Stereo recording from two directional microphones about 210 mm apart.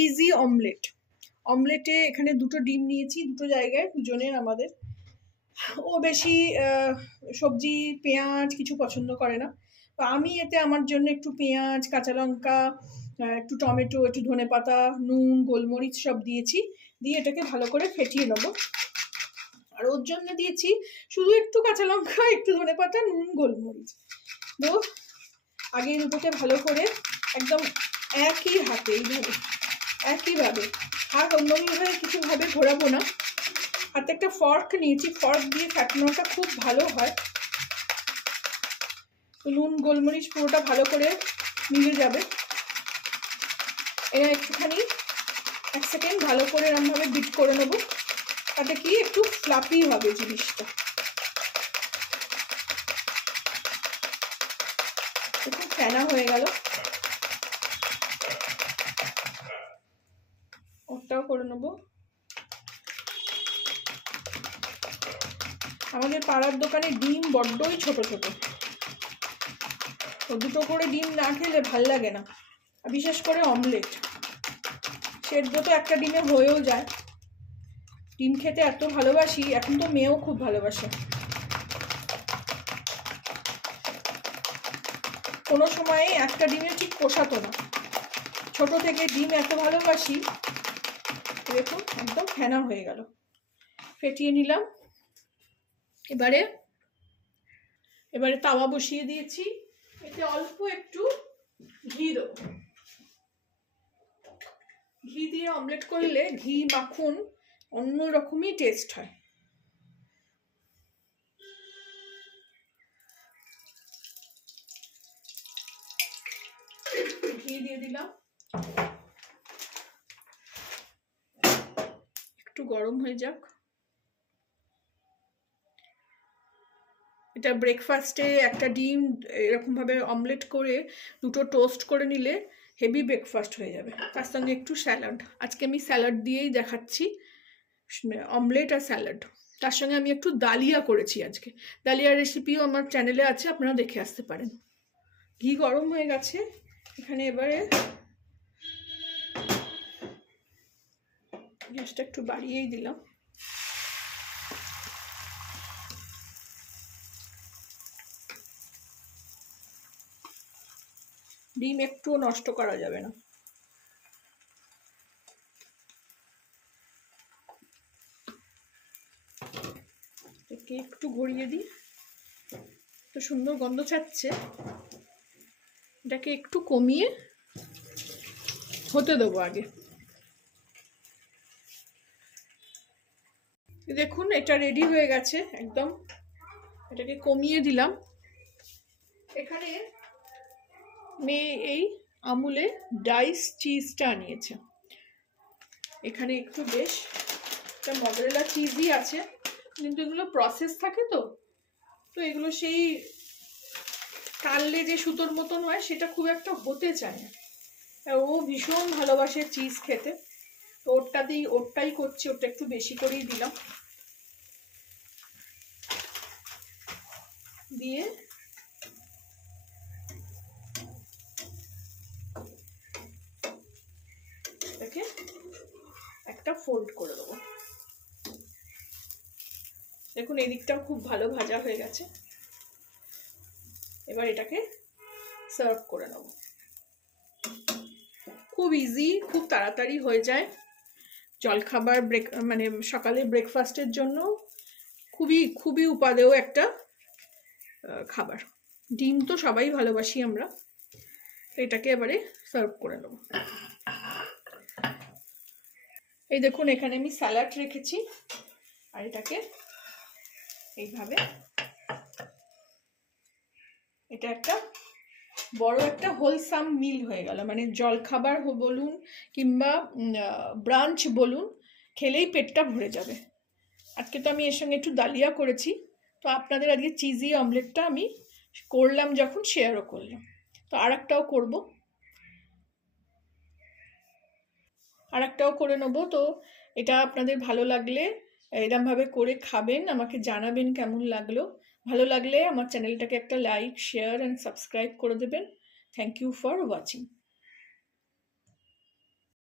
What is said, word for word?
Easy omelette. অমলেটে এখানে দুটো ডিম নিয়েছি, দুটো জায়গায় দুজনের আমাদের। ও বেশি সবজি পেঁয়াজ কিছু পছন্দ করে না, তো আমি এতে আমার জন্য একটু পেঁয়াজ, কাঁচা লঙ্কা, একটু টমেটো, একটু ধনে পাতা, নুন, গোলমরিচ সব দিয়েছি, দিয়ে এটাকে ভালো করে ফেটিয়ে নেবো। আর ওর জন্য দিয়েছি শুধু একটু কাঁচা লঙ্কা, একটু ধনে পাতা, নুন, গোলমরিচ। তো আগে দুটোকে ভালো করে একদম একই হাতে এইভাবে একইভাবে, হাত অন্যভাবে কিছুভাবে ঘোরাবো না। হাতে একটা ফর্ক নিয়েছি, ফর্ক দিয়ে ফাটানোটা খুব ভালো হয়, তো নুন গোলমরিচ পুরোটা ভালো করে মিলে যাবে। এরা একটুখানি এক সেকেন্ড ভালো করে এরমভাবে বিট করে নেবো, তাতে কি একটু ফ্লাফি হবে জিনিসটা। একটু ফেনা হয়ে গেল, ওটাও করে নেবো। আমাদের পাড়ার দোকানে ডিম বড্ডই ছোট ছোট, তো দুটো করে ডিম না খেলে ভাল লাগে না, বিশেষ করে অমলেট। সেদ্ধ তো একটা ডিমে হয়েও যায়, ডিম খেতে এত ভালোবাসি, এখন তো মেয়েও খুব ভালোবাসে। কোনো সময়ে একটা ডিমে ঠিক পোষাতো না, ছোট থেকে ডিম এত ভালোবাসি। দেখুন একদম ফেনা হয়ে গেল, ফেটিয়ে নিলাম। এবারে এবারে তাওয়া বসিয়ে দিয়েছি, এতে অল্প একটু ঘি দেবো। ঘি দিয়ে অমলেট করলে ঘি মাখন অন্য রকমই টেস্ট হয়। ঘি দিয়ে দিলাম, একটু গরম হয়ে যাক। এটা ব্রেকফাস্টে একটা ডিম এরকমভাবে অমলেট করে দুটো টোস্ট করে নিলে হেভি ব্রেকফাস্ট হয়ে যাবে। তার সঙ্গে একটু স্যালাড, আজকে আমি স্যালাড দিয়েই দেখাচ্ছি, অমলেট আর স্যালাড। তার সঙ্গে আমি একটু ডালিয়া করেছি আজকে, ডালিয়ার রেসিপিও আমার চ্যানেলে আছে, আপনারা দেখে আসতে পারেন। ঘি গরম হয়ে গেছে, এখানে এবারে গ্যাসটা একটু বাড়িয়েই দিলাম। ডিম একটুও নষ্ট করা যাবে না। একে একটু ঘুরিয়ে দিই, তো সুন্দর গন্ধ ছাড়ছে, এটাকে একটু কমিয়ে হতে দেবো আগে। দেখুন এটা রেডি হয়ে গেছে একদম, এটাকে কমিয়ে দিলাম। এখানে মেয়ে এই আমুলে ডাইস চিজটা নিয়েছে, এখানে একটু বেশ একটা মজরেলা চিজই আছে, কিন্তু এগুলো প্রসেস থাকে তো তো এগুলো সেই টানলে যে সুতোর মতন হয় সেটা খুব একটা হতে চায় না। ও ভীষণ ভালোবাসে চিজ খেতে, তো ওরটা দিই, ওরটাই করছি, ওটা একটু বেশি করেই দিলাম। দিয়ে এটাকে একটা ফোল্ড করে দেবো। দেখুন এদিকটাও খুব ভালো ভাজা হয়ে গেছে, এবার এটাকে সার্ভ করে নেব। খুব ইজি, খুব তাড়াতাড়ি হয়ে যায়, জলখাবার ব্রেক মানে সকালে ব্রেকফাস্টের জন্য খুবই খুবই উপাদেয় একটা খাবার। ডিম তো সবাই ভালোবাসি আমরা, এটাকে এবারে সার্ভ করে নেব। এই দেখুন এখানে আমি স্যালাড রেখেছি, আর এটাকে এইভাবে, এটা একটা বড় একটা হোলসাম মিল হয়ে গেল, মানে জলখাবার বলুন কিংবা ব্রাঞ্চ বলুন, খেলেই পেটটা ভরে যাবে। আজকে তো আমি এর সঙ্গে একটু ডালিয়া করেছি, তো আপনাদের আজকে চিজি অমলেটটা আমি করলাম যখন শেয়ারও করলাম, তো আর একটাও করবো, আর একটাও করে নেবো। তো এটা আপনাদের ভালো লাগলে এরকমভাবে করে খাবেন, আমাকে জানাবেন কেমন লাগলো। ভালো লাগলে আমার চ্যানেলটাকে একটা লাইক, শেয়ার অ্যান্ড সাবস্ক্রাইব করে দেবেন। Thank you for watching.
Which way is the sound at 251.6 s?
45° left (ahead or behind).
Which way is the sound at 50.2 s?
5° right (ahead or behind).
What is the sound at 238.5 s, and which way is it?
Speech, 55° left (ahead or behind).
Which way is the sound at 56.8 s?
Centre (ahead or behind).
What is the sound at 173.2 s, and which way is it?
Speech, 55° left (ahead or behind).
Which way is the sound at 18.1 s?
5° right (ahead or behind).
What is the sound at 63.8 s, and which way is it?
Tap, centre (ahead or behind).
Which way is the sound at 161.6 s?
55° left (ahead or behind).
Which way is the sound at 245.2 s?
35° left (ahead or behind).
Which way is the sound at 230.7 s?
50° left (ahead or behind).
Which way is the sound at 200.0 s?
50° left (ahead or behind).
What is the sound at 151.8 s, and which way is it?
Speech, 55° left (ahead or behind).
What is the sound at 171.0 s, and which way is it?
Speech, 55° left (ahead or behind).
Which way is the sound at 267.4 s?
40° left (ahead or behind).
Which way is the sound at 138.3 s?
55° left (ahead or behind).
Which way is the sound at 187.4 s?
45° left (ahead or behind).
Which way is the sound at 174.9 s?
5° right (ahead or behind).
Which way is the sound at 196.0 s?
50° left (ahead or behind).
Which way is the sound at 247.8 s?
45° left (ahead or behind).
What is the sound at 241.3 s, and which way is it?
Speech, 40° left (ahead or behind).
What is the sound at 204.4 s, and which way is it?
Speech, 50° left (ahead or behind).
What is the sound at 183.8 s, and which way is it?
Speech, 55° left (ahead or behind).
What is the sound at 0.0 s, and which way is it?
Speech, 50° left (ahead or behind).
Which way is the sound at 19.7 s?
35° left (ahead or behind).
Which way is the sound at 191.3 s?
35° left (ahead or behind).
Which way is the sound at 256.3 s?
45° left (ahead or behind).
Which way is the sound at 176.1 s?
55° left (ahead or behind).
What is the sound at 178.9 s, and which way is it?
Speech, 25° left (ahead or behind).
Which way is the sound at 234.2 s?
50° left (ahead or behind).